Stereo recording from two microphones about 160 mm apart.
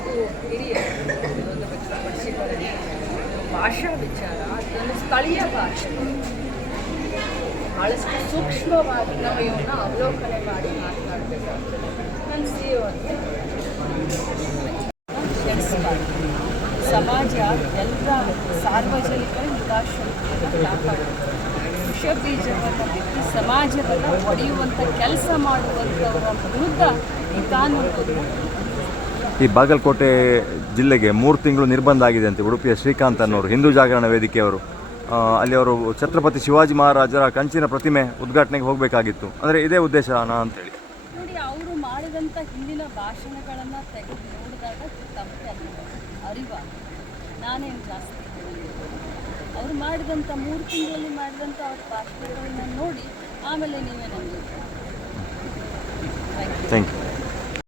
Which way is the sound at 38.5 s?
15° left (ahead or behind).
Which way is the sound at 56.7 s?
25° left (ahead or behind).